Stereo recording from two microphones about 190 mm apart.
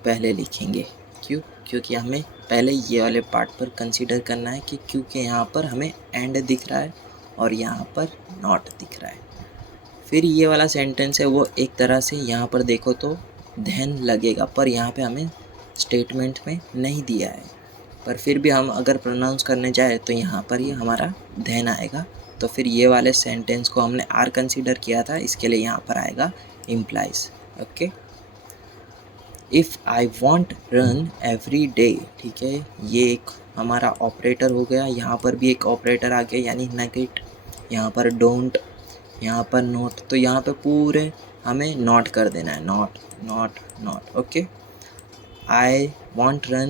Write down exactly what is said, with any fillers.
पहले लिखेंगे। क्यों? क्योंकि हमें पहले ये वाले पार्ट पर कंसीडर करना है कि क्योंकि यहाँ पर हमें एंड दिख रहा है और यहाँ पर नॉट दिख रहा है। फिर ये वाला सेंटेंस है वो एक तरह से यहाँ पर देखो तो देन लगेगा, पर यहाँ पे हमें स्टेटमेंट में नहीं दिया है, पर फिर भी हम अगर प्रोनाउंस करने जाए तो यहाँ पर ही हमारा देन आएगा। तो फिर ये वाले सेंटेंस को हमने आर कंसीडर किया था, इसके लिए यहाँ पर आएगा implies. Okay, if I want run every day, ठीक है, ये एक हमारा ऑपरेटर हो गया। यहाँ पर भी एक ऑपरेटर आ गया यानी नेगेट, यहाँ पर डोंट, यहाँ पर नोट, तो यहाँ पर पूरे हमें नॉट कर देना है, not not not. Okay, I want run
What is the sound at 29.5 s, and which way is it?
Speech, 60° right (ahead or behind).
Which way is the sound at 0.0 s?
60° right (ahead or behind).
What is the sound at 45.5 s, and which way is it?
Speech, 60° right (ahead or behind).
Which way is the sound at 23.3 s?
55° right (ahead or behind).